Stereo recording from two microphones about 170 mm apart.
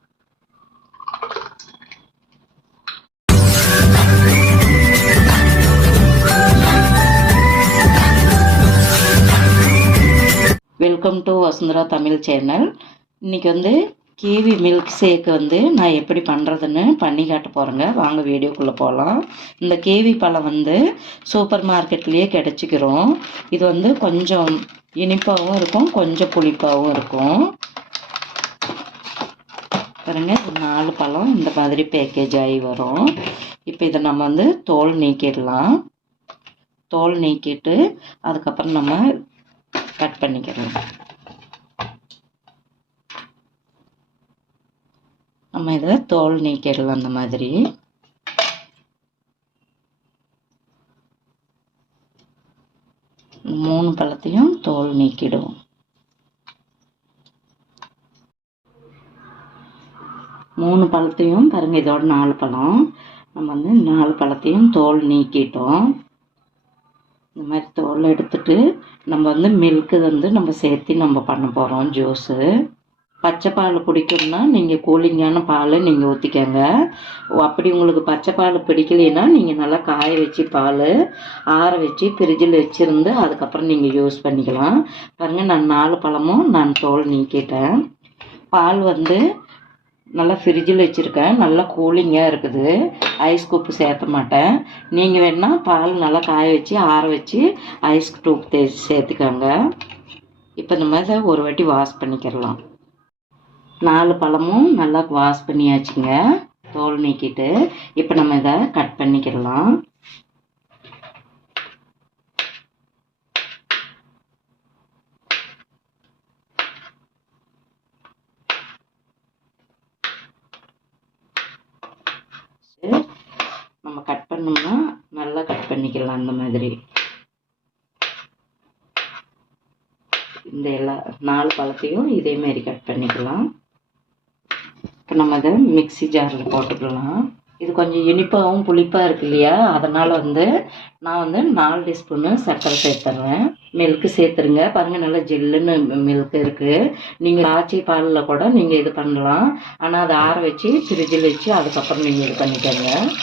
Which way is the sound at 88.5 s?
30° right (ahead or behind).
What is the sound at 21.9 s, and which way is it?
Speech, 40° right (ahead or behind).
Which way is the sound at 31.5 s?
45° right (ahead or behind).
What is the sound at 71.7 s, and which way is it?
Speech, 35° right (ahead or behind).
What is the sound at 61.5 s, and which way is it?
Speech, 35° right (ahead or behind).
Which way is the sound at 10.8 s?
40° right (ahead or behind).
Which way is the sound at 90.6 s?
45° right (ahead or behind).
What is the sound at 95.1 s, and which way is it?
Speech, 30° right (ahead or behind).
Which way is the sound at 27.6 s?
25° left (ahead or behind).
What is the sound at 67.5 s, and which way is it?
Speech, 35° right (ahead or behind).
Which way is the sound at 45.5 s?
35° right (ahead or behind).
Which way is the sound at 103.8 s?
30° right (ahead or behind).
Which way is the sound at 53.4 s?
35° right (ahead or behind).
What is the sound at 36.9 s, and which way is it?
Speech, 40° right (ahead or behind).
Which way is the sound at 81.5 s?
25° right (ahead or behind).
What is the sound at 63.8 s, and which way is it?
Speech, 35° right (ahead or behind).